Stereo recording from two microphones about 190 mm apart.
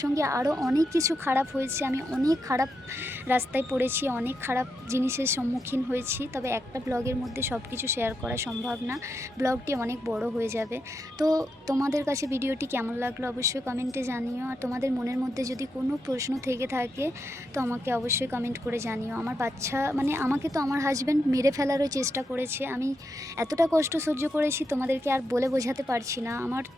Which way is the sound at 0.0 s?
15° right (ahead or behind).